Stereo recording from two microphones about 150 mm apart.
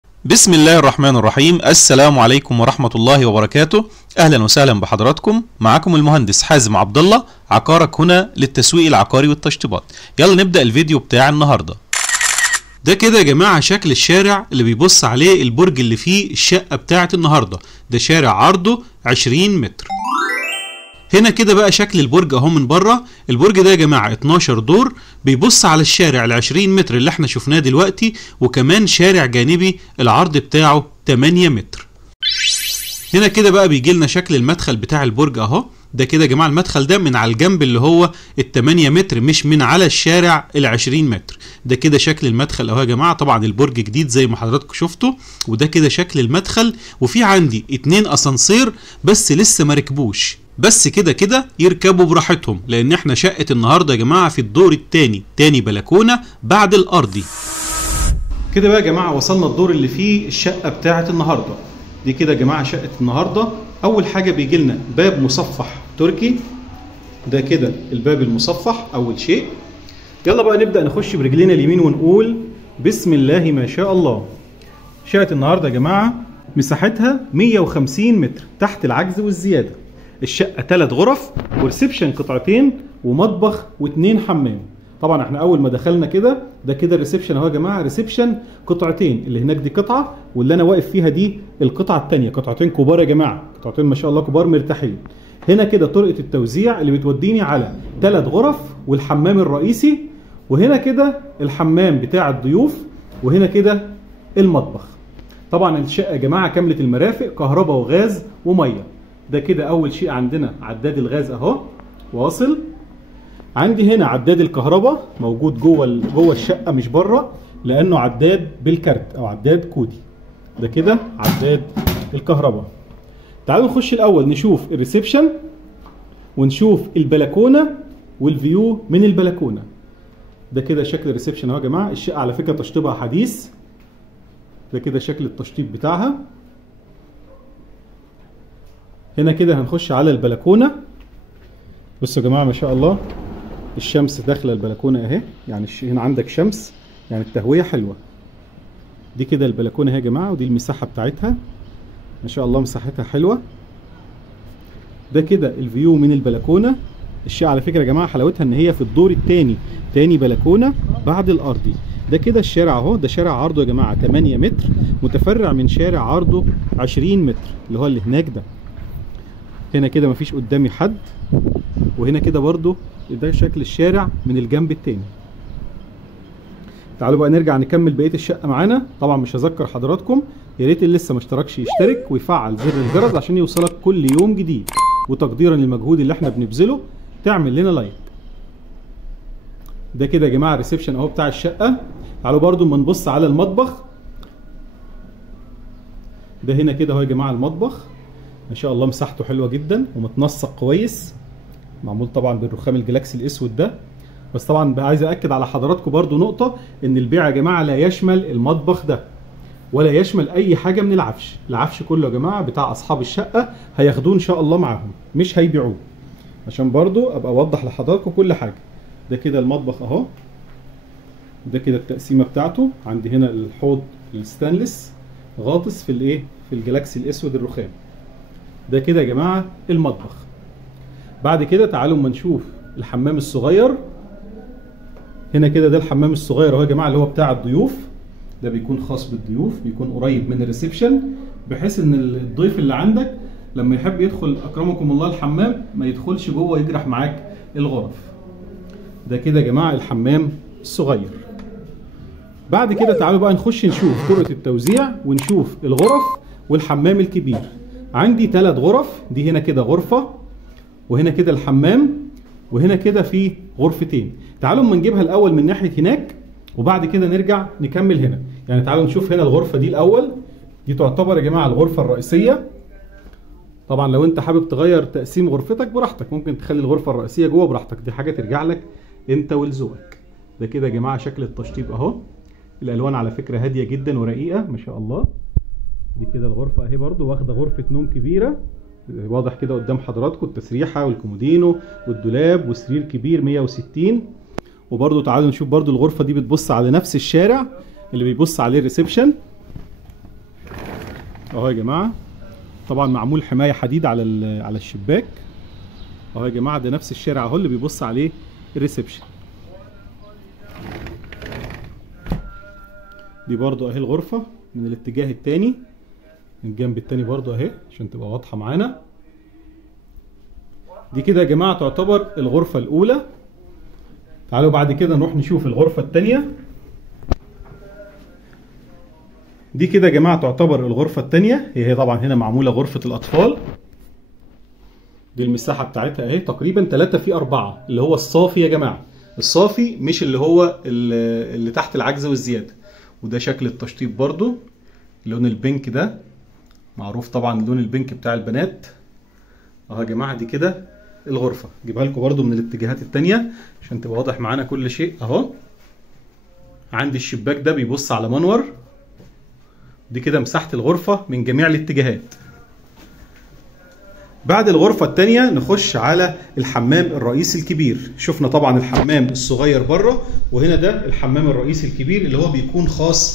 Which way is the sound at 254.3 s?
20° right (ahead or behind).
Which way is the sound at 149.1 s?
30° right (ahead or behind).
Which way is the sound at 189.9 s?
25° right (ahead or behind).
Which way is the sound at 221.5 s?
30° right (ahead or behind).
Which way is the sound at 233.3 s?
20° right (ahead or behind).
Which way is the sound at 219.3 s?
50° right (ahead or behind).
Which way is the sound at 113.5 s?
35° right (ahead or behind).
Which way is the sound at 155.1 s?
25° right (ahead or behind).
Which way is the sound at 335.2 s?
35° right (ahead or behind).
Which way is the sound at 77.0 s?
15° left (ahead or behind).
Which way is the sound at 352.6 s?
15° right (ahead or behind).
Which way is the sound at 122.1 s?
35° right (ahead or behind).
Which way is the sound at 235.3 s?
20° right (ahead or behind).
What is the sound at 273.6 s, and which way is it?
Speech, 20° right (ahead or behind).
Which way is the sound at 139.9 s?
35° right (ahead or behind).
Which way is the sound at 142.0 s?
45° right (ahead or behind).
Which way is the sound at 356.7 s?
10° right (ahead or behind).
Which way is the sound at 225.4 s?
25° right (ahead or behind).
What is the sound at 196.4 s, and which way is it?
Speech, 30° right (ahead or behind).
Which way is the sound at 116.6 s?
25° right (ahead or behind).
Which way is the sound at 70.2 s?
Centre (ahead or behind).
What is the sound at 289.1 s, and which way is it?
A man's voice, 5° right (ahead or behind).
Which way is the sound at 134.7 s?
25° right (ahead or behind).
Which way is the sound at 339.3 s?
25° right (ahead or behind).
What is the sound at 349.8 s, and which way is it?
Speech, 15° right (ahead or behind).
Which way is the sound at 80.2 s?
Centre (ahead or behind).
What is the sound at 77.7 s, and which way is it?
A man's voice, centre (ahead or behind).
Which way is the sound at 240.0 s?
15° right (ahead or behind).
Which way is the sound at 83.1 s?
20° right (ahead or behind).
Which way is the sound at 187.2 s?
25° right (ahead or behind).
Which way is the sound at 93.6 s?
35° right (ahead or behind).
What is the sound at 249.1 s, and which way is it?
A man's voice, 20° right (ahead or behind).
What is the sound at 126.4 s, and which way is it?
A man's voice, 40° right (ahead or behind).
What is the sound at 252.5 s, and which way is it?
A man's voice, 30° right (ahead or behind).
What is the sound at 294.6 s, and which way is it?
A man's voice, 30° right (ahead or behind).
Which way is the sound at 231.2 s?
20° right (ahead or behind).